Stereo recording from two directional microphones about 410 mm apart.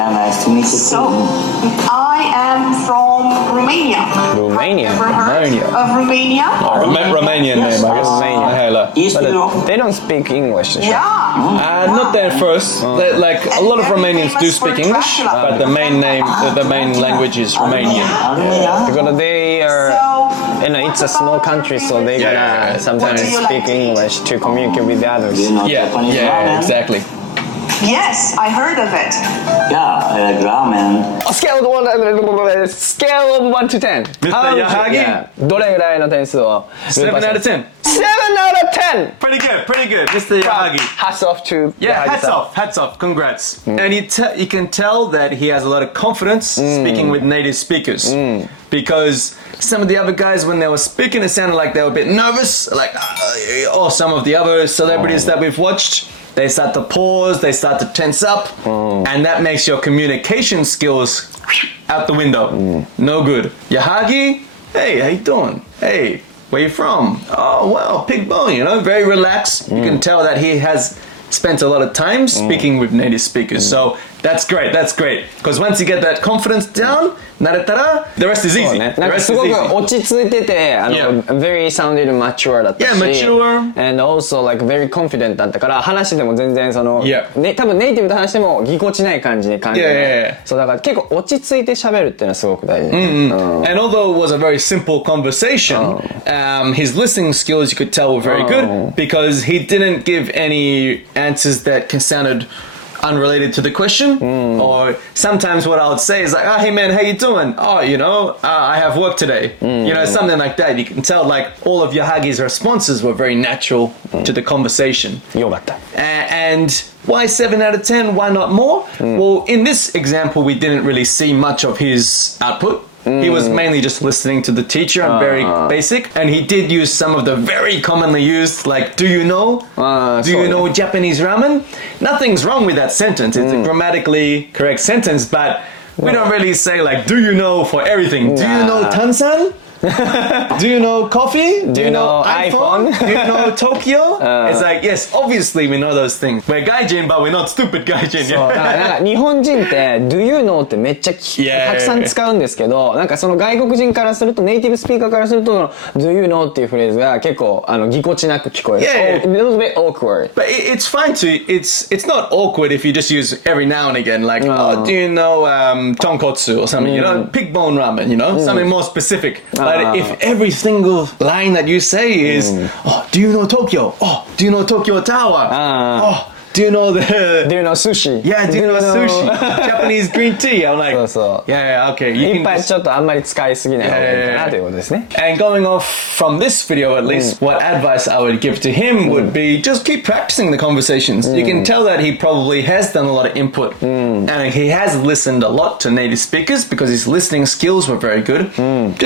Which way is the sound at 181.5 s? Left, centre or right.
Right.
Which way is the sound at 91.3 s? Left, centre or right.
Left.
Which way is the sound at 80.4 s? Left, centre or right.
Left.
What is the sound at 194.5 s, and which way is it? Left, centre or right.
Speech, right.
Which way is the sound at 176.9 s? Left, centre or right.
Right.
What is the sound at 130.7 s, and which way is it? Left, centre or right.
Speech, right.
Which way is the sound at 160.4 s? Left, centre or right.
Right.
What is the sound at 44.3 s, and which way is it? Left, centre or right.
Speech, right.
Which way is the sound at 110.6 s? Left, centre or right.
Right.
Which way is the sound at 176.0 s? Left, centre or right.
Right.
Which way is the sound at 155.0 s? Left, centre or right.
Left.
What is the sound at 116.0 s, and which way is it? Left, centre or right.
Speech, right.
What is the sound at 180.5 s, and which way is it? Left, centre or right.
Speech, centre.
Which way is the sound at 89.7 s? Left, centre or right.
Right.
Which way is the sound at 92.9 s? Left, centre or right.
Centre.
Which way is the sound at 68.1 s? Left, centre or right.
Right.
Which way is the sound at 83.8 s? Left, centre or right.
Left.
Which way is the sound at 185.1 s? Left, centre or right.
Right.